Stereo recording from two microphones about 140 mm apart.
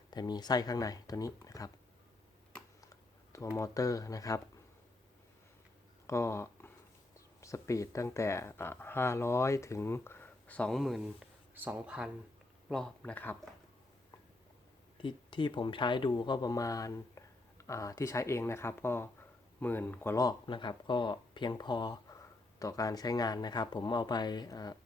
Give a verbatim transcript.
แต่มีไส้ข้างในตัวนี้นะครับตัวมอเตอร์นะครับก็สปีดตั้งแต่ห้าร้อยถึง สองหมื่นสองพัน รอบนะครับที่ที่ผมใช้ดูก็ประมาณที่ใช้เองนะครับก็หมื่นกว่ารอบนะครับก็เพียงพอต่อการใช้งานนะครับผมเอาไป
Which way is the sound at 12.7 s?
5° left (ahead or behind).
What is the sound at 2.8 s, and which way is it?
Speech, 25° left (ahead or behind).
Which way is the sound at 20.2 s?
30° left (ahead or behind).